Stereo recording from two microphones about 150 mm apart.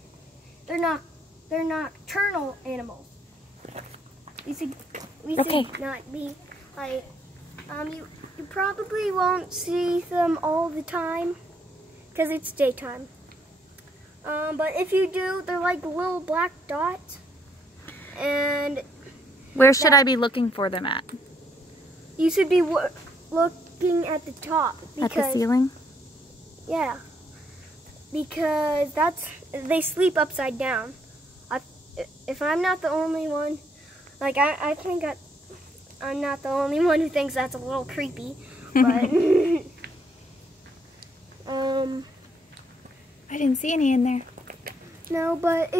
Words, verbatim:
They're not. They're nocturnal animals. We should. We okay. should not be like. Um. You. You probably won't see them all the time, because it's daytime. Um. But if you do, they're like little black dots. And. Where should I be looking for them at? You should be w looking at the top. Because, at the ceiling? Yeah. Because that's, they sleep upside down. I, if I'm not the only one, like I, I think I, I'm not the only one who thinks that's a little creepy, but, um. I didn't see any in there. No, but if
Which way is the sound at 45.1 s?
15° right (ahead or behind).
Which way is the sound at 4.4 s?
50° right (ahead or behind).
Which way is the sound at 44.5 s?
75° right (ahead or behind).